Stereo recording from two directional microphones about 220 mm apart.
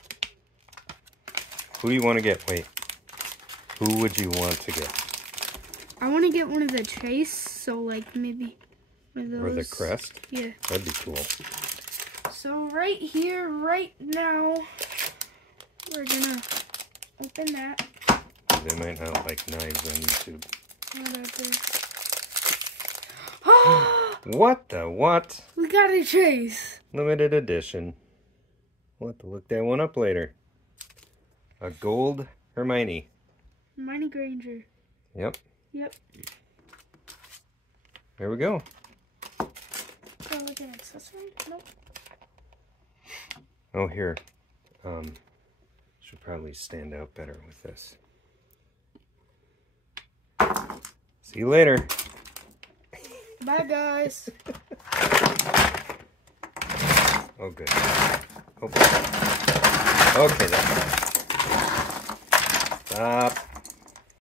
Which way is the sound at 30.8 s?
5° left (ahead or behind).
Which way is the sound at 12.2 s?
55° right (ahead or behind).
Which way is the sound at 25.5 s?
50° right (ahead or behind).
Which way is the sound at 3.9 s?
10° right (ahead or behind).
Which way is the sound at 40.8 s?
50° right (ahead or behind).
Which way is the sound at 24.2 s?
10° right (ahead or behind).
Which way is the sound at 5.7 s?
45° right (ahead or behind).